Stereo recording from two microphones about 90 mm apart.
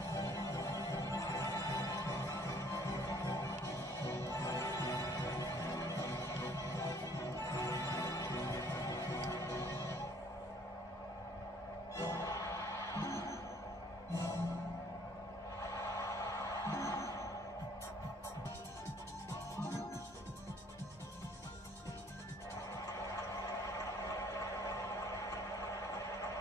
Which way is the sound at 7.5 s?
45° left (ahead or behind).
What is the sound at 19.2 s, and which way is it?
Music, 30° left (ahead or behind).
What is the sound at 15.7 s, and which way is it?
Music, 35° left (ahead or behind).